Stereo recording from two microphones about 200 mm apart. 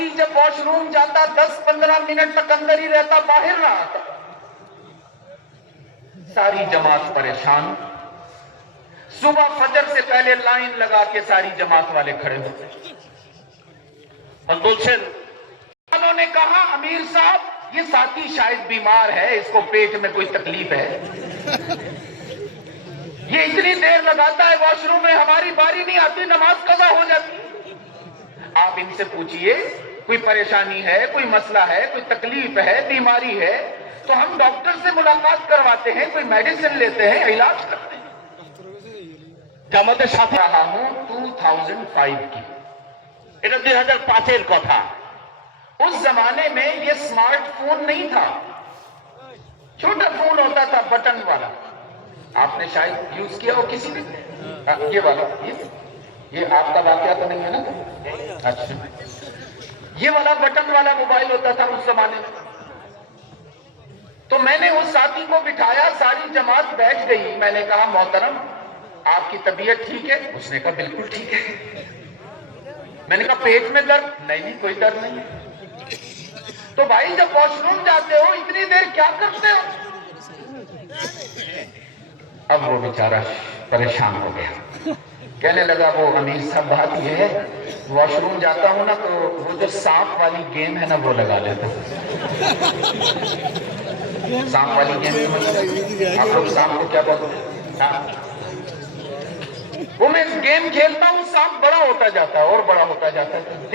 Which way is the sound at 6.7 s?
60° right (ahead or behind).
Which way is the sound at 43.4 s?
65° right (ahead or behind).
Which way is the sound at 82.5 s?
60° right (ahead or behind).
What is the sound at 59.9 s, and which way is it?
A woman's voice, 60° right (ahead or behind).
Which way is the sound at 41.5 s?
60° right (ahead or behind).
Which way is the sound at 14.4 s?
60° right (ahead or behind).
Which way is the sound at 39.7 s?
50° right (ahead or behind).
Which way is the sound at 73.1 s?
65° right (ahead or behind).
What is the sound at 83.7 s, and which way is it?
A man's voice, 55° right (ahead or behind).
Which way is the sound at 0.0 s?
60° right (ahead or behind).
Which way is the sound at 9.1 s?
55° right (ahead or behind).